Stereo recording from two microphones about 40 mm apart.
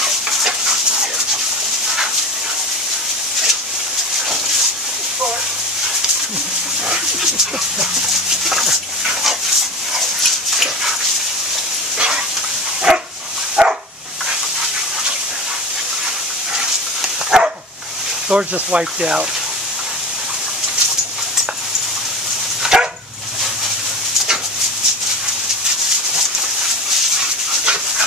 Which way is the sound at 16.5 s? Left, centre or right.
Centre.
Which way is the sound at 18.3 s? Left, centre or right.
Right.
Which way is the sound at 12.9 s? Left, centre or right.
Centre.